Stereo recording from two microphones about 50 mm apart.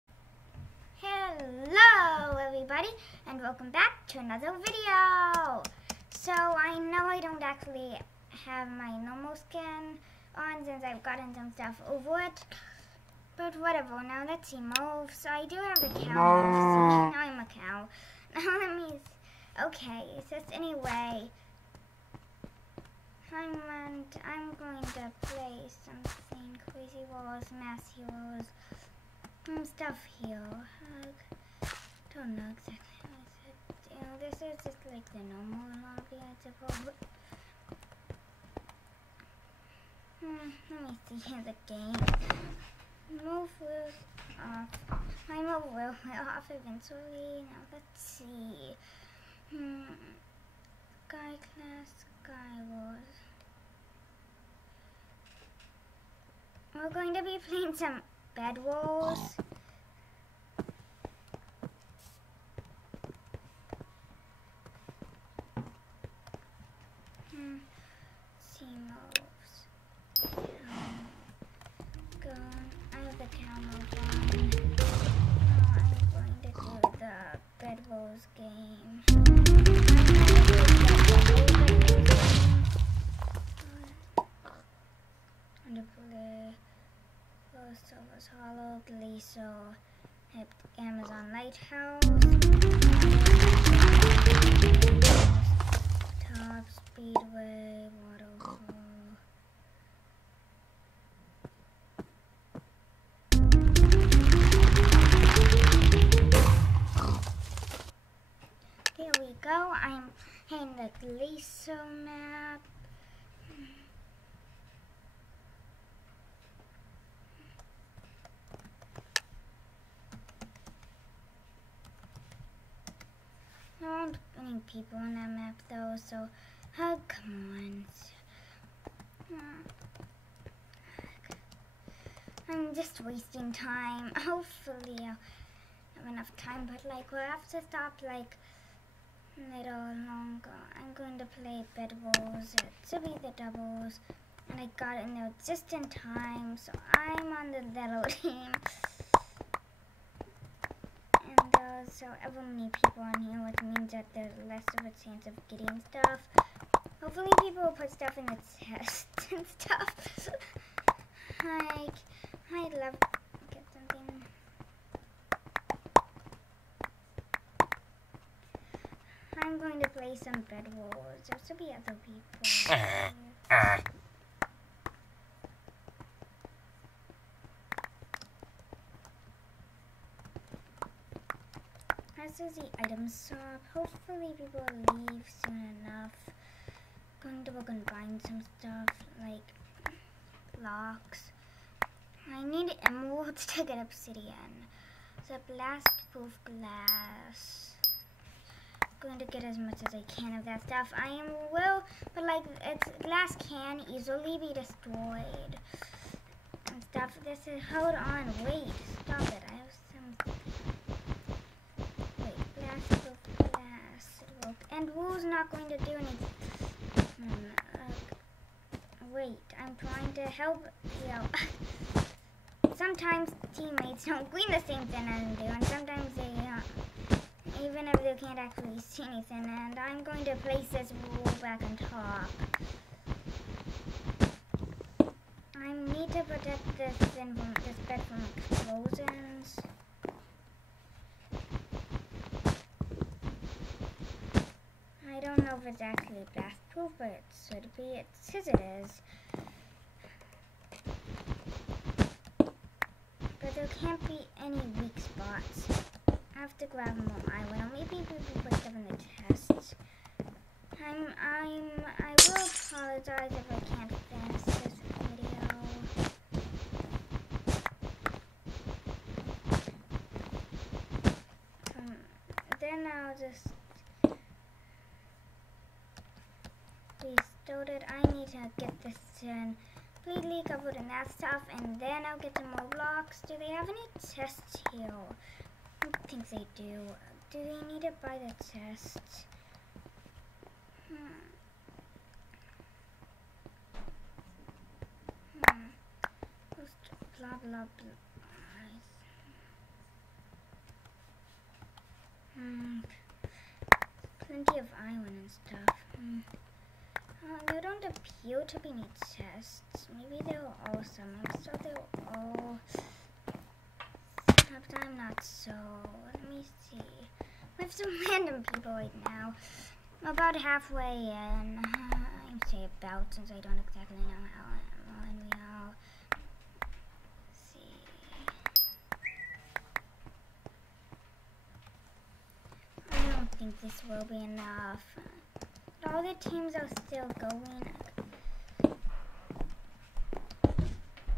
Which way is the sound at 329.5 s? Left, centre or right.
Centre.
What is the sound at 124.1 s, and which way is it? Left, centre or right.
Speech, centre.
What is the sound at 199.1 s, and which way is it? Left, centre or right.
A woman's voice, centre.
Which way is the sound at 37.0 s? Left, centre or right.
Centre.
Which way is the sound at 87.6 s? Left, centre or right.
Centre.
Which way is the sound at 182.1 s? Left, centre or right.
Centre.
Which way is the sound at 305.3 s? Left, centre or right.
Centre.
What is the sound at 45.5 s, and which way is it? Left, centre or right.
A woman's voice, centre.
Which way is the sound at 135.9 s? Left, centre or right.
Centre.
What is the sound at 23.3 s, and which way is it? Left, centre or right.
Speech, centre.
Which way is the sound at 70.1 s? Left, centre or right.
Centre.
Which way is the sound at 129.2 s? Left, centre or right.
Centre.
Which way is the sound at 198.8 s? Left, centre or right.
Centre.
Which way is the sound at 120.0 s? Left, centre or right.
Centre.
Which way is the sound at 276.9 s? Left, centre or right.
Centre.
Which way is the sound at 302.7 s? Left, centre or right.
Centre.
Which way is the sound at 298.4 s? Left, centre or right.
Centre.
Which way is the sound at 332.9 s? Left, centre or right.
Centre.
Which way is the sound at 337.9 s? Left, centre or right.
Centre.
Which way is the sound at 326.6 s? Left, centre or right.
Centre.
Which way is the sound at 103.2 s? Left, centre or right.
Centre.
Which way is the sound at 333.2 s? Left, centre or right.
Centre.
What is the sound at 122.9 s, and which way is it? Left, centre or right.
Computer keyboard, left.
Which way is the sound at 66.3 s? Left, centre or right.
Centre.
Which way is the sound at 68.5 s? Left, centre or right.
Centre.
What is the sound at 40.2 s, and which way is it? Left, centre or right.
A child's voice, centre.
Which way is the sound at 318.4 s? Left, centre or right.
Centre.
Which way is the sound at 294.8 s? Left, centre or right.
Centre.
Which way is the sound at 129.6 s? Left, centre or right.
Right.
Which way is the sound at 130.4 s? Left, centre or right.
Centre.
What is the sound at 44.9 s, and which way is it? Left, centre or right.
Speech, centre.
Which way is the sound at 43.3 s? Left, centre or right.
Centre.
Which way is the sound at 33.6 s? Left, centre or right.
Centre.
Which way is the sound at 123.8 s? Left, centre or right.
Centre.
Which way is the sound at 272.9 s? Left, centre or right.
Centre.